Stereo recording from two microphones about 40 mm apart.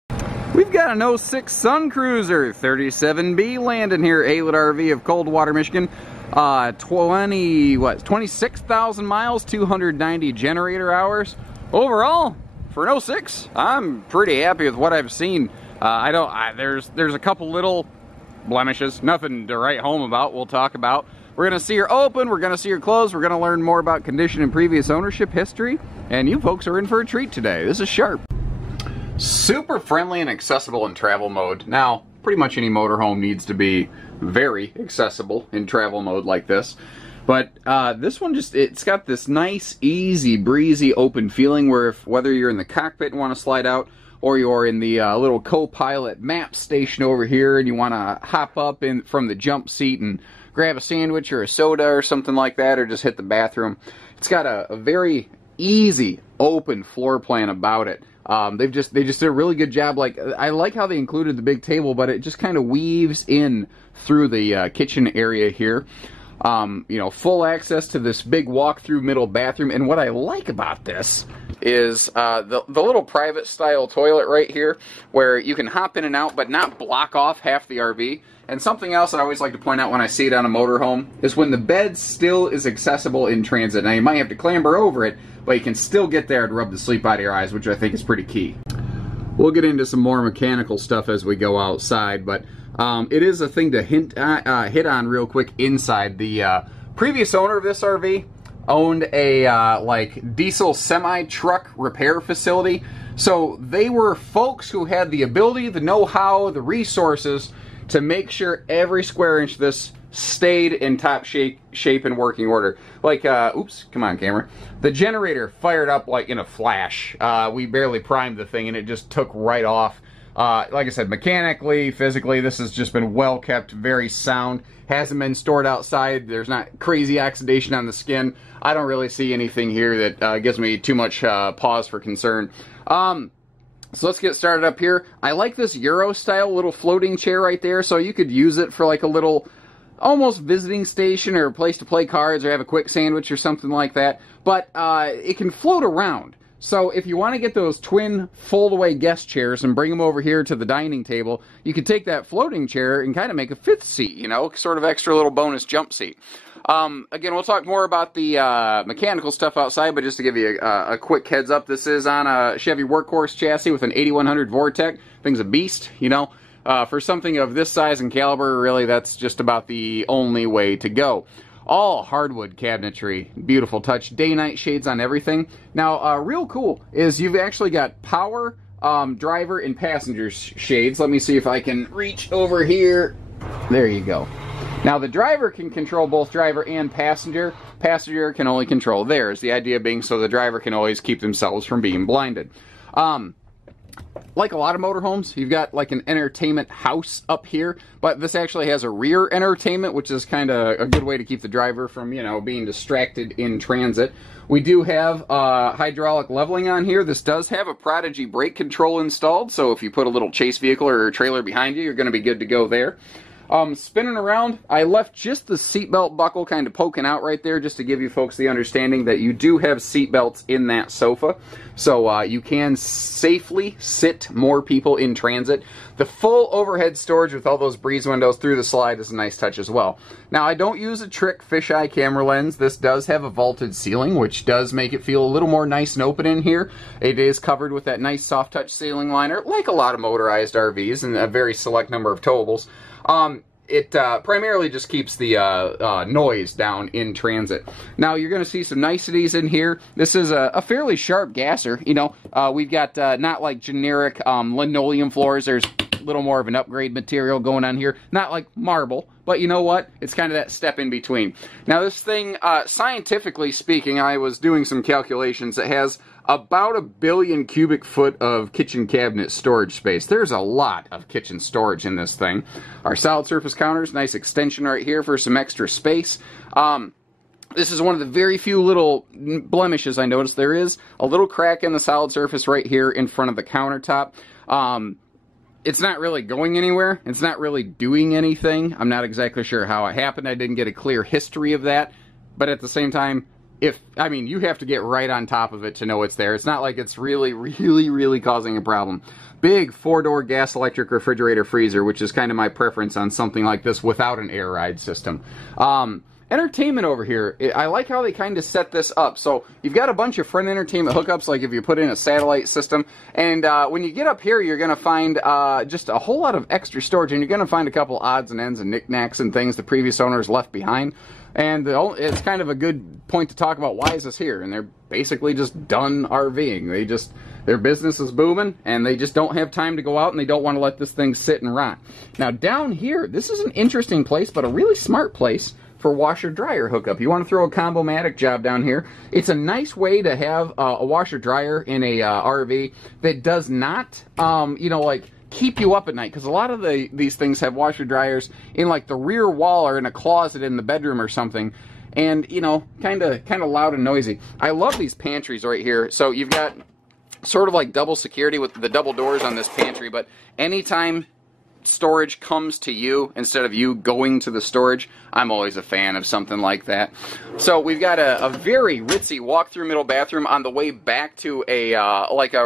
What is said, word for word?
We've got an oh six Sun Cruiser thirty-seven B landing here at Haylett R V of Coldwater, Michigan. Uh, twenty what? twenty-six thousand miles, two hundred ninety generator hours. Overall, for an oh six, I'm pretty happy with what I've seen. Uh, I don't. I, there's there's a couple little blemishes, nothing to write home about. We'll talk about. We're gonna see her open. We're gonna see her close. We're gonna learn more about condition and previous ownership history. And you folks are in for a treat today. This is Sharp. Super friendly and accessible in travel mode. Now, pretty much any motorhome needs to be very accessible in travel mode like this. But uh, this one just, it's got this nice, easy, breezy, open feeling where if, whether you're in the cockpit and want to slide out, or you're in the uh, little co-pilot map station over here and you want to hop up in from the jump seat and grab a sandwich or a soda or something like that, or just hit the bathroom. It's got a, a very easy, open floor plan about it. Um, they've just they just did a really good job. Like, I like how they included the big table, but it just kind of weaves in through the uh, kitchen area here. Um, you know, full access to this big walk-through middle bathroom. And what I like about this is uh, the, the little private style toilet right here, where you can hop in and out but not block off half the R V. And something else I always like to point out when I see it on a motorhome is when the bed still is accessible in transit. Now, you might have to clamber over it, but you can still get there and rub the sleep out of your eyes, which I think is pretty key. We'll get into some more mechanical stuff as we go outside, but um, it is a thing to hint, uh, uh, hit on real quick inside. The uh, previous owner of this R V owned a uh, like diesel semi-truck repair facility, so they were folks who had the ability, the know-how, the resources to make sure every square inch of this stayed in top shape, shape and working order. Like, uh, oops, come on camera. The generator fired up like in a flash. Uh, we barely primed the thing and it just took right off. Uh, like I said, mechanically, physically, this has just been well kept, very sound. Hasn't been stored outside. There's not crazy oxidation on the skin. I don't really see anything here that uh, gives me too much uh, pause for concern. Um, So let's get started up here. I like this Euro-style little floating chair right there, so you could use it for like a little almost visiting station or a place to play cards or have a quick sandwich or something like that. But uh, it can float around. So if you want to get those twin fold-away guest chairs and bring them over here to the dining table, you could take that floating chair and kind of make a fifth seat, you know, sort of extra little bonus jump seat. Um, again, we'll talk more about the uh, mechanical stuff outside, but just to give you a, a quick heads up, this is on a Chevy Workhorse chassis with an eighty-one hundred Vortec. Thing's a beast, you know. Uh, for something of this size and caliber, really, that's just about the only way to go. All hardwood cabinetry, beautiful touch, day-night shades on everything. Now, uh, real cool is you've actually got power, um, driver, and passenger shades. Let me see if I can reach over here. There you go. Now, the driver can control both driver and passenger. Passenger can only control theirs. The idea being so the driver can always keep themselves from being blinded. Um, like a lot of motorhomes, you've got like an entertainment house up here, but this actually has a rear entertainment, which is kind of a good way to keep the driver from, you know, being distracted in transit. We do have uh, hydraulic leveling on here. This does have a Prodigy brake control installed, so if you put a little chase vehicle or a trailer behind you, you're going to be good to go there. Um, spinning around, I left just the seatbelt buckle kind of poking out right there just to give you folks the understanding that you do have seatbelts in that sofa. So uh, you can safely sit more people in transit. The full overhead storage with all those breeze windows through the slide is a nice touch as well. Now, I don't use a trick fisheye camera lens. This does have a vaulted ceiling, which does make it feel a little more nice and open in here. It is covered with that nice soft touch ceiling liner, like a lot of motorized R Vs and a very select number of towables. Um, it uh, primarily just keeps the uh, uh, noise down in transit. Now, you're going to see some niceties in here. This is a, a fairly sharp gasser. You know, uh, we've got uh, not like generic um, linoleum floors. There's a little more of an upgrade material going on here. Not like marble, but you know what? It's kind of that step in between. Now, this thing, uh, scientifically speaking, I was doing some calculations. It has about a billion cubic foot of kitchen cabinet storage space. There's a lot of kitchen storage in this thing. Our solid surface counters, nice extension right here for some extra space. Um, this is one of the very few little blemishes I noticed. There is a little crack in the solid surface right here in front of the countertop. Um, It's not really going anywhere. It's not really doing anything. I'm not exactly sure how it happened. I didn't get a clear history of that. But at the same time, if, I mean, you have to get right on top of it to know it's there. It's not like it's really, really, really causing a problem. Big four-door gas electric refrigerator freezer, which is kind of my preference on something like this without an air ride system. Um... Entertainment over here, I like how they kind of set this up. So you've got a bunch of front entertainment hookups, like if you put in a satellite system. And uh, when you get up here, you're going to find uh, just a whole lot of extra storage. And you're going to find a couple odds and ends and knickknacks and things the previous owners left behind. And the, it's kind of a good point to talk about why is this here. And they're basically just done RVing. They just, their business is booming, and they just don't have time to go out, and they don't want to let this thing sit and rot. Now down here, this is an interesting place, but a really smart place for washer-dryer hookup. You want to throw a Combo-Matic job down here. It's a nice way to have uh, a washer-dryer in a uh, R V that does not, um, you know, like, keep you up at night, because a lot of the these things have washer-dryers in, like, the rear wall or in a closet in the bedroom or something, and, you know, kind of kind of loud and noisy. I love these pantries right here. So you've got sort of like double security with the double doors on this pantry, but anytime storage comes to you instead of you going to the storage, I'm always a fan of something like that. So we've got a, a very ritzy walk-through middle bathroom on the way back to a uh, like a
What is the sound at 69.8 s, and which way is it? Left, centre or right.
Speech, left.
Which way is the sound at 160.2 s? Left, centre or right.
Left.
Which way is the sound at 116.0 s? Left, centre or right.
Centre.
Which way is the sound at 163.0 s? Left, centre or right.
Left.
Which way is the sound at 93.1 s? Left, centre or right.
Centre.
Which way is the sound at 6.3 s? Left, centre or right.
Centre.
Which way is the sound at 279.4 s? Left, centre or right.
Left.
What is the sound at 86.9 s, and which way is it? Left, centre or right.
Speech, centre.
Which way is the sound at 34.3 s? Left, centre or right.
Centre.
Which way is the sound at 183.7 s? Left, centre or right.
Left.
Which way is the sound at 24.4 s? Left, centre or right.
Centre.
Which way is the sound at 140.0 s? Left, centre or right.
Left.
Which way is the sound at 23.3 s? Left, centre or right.
Left.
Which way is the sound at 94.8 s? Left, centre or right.
Left.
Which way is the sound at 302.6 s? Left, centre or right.
Left.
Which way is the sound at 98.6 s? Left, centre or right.
Centre.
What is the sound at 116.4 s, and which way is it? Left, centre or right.
Speech, centre.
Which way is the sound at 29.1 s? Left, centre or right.
Centre.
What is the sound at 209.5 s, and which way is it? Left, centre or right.
Speech, left.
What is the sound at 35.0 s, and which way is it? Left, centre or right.
Speech, centre.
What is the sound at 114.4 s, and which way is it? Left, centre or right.
Speech, centre.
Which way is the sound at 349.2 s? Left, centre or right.
Left.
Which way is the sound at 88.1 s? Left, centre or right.
Centre.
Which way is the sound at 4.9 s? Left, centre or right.
Centre.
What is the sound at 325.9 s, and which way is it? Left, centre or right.
Speech, left.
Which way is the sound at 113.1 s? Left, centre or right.
Centre.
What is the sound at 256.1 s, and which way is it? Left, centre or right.
Speech, left.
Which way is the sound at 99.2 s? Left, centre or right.
Left.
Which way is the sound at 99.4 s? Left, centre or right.
Centre.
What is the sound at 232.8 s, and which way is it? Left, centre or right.
Speech, centre.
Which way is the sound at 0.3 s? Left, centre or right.
Centre.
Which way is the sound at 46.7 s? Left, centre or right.
Left.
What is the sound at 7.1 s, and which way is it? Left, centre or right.
Speech, centre.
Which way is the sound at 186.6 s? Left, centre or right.
Left.